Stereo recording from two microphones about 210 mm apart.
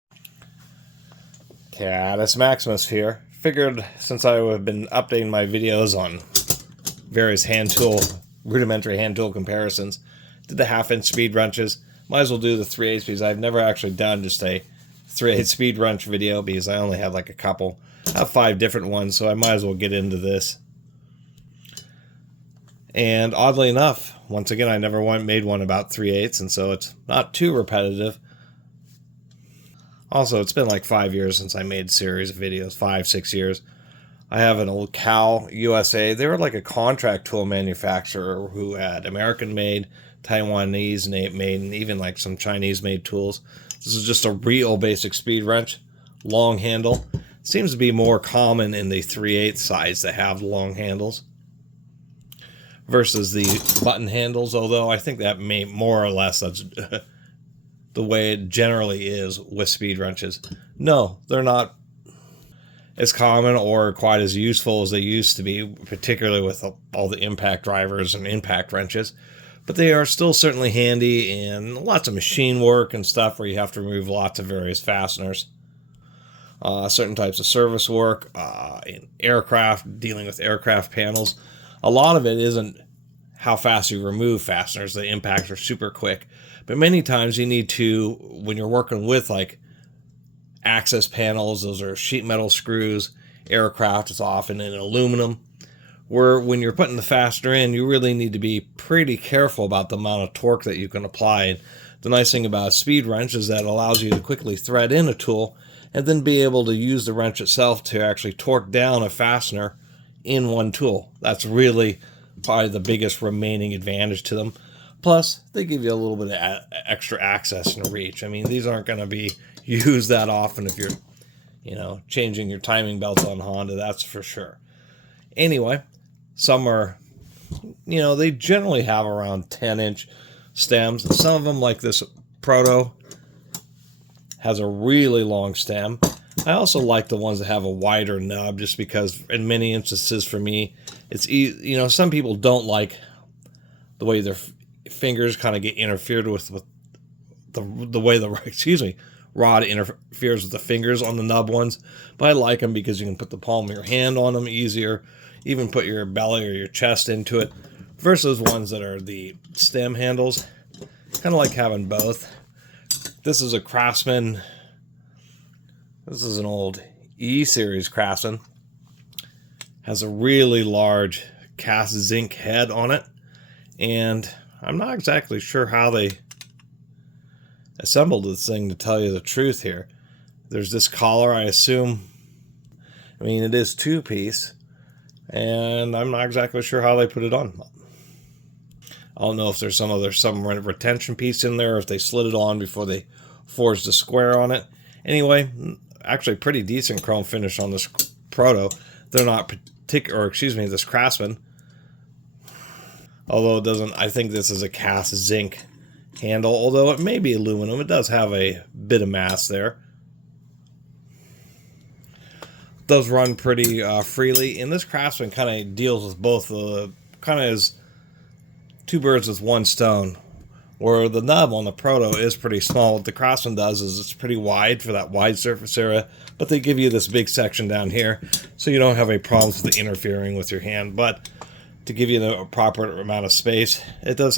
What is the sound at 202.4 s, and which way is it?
Speech, 35° right (ahead or behind).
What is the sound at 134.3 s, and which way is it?
Speech, 25° right (ahead or behind).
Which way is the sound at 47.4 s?
40° right (ahead or behind).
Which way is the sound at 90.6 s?
35° right (ahead or behind).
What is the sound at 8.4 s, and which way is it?
Speech, 20° right (ahead or behind).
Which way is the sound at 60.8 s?
30° right (ahead or behind).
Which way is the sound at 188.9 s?
35° right (ahead or behind).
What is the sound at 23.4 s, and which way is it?
Speech, 30° right (ahead or behind).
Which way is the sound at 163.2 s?
30° right (ahead or behind).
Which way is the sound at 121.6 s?
30° right (ahead or behind).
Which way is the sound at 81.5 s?
30° right (ahead or behind).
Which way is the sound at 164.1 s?
35° right (ahead or behind).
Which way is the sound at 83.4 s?
35° right (ahead or behind).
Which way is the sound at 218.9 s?
40° right (ahead or behind).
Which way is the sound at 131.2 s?
50° right (ahead or behind).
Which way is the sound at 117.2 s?
40° right (ahead or behind).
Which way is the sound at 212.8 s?
45° right (ahead or behind).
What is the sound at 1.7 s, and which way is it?
Speech, 20° right (ahead or behind).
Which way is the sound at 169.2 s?
40° right (ahead or behind).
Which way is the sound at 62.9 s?
40° right (ahead or behind).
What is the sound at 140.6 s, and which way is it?
Speech, 35° right (ahead or behind).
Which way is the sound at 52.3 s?
35° right (ahead or behind).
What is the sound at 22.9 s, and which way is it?
Speech, 40° right (ahead or behind).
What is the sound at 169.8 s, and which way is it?
Speech, 35° right (ahead or behind).